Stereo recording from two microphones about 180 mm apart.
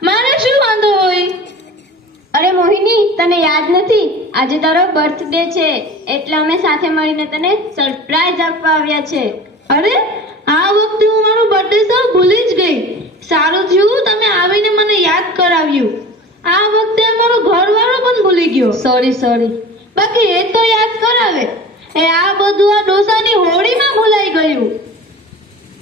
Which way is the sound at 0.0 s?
65° right (ahead or behind).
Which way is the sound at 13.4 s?
65° right (ahead or behind).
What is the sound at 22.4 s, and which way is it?
Speech, 5° left (ahead or behind).